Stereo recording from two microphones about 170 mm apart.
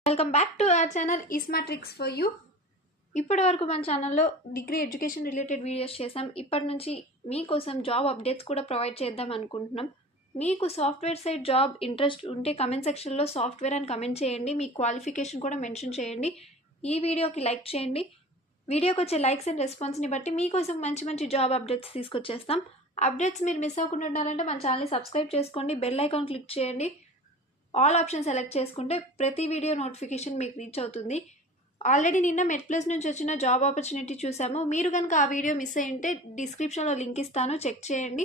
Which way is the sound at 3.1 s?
40° left (ahead or behind).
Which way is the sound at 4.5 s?
60° left (ahead or behind).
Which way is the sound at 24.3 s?
30° left (ahead or behind).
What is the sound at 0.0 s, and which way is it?
Speech, 40° left (ahead or behind).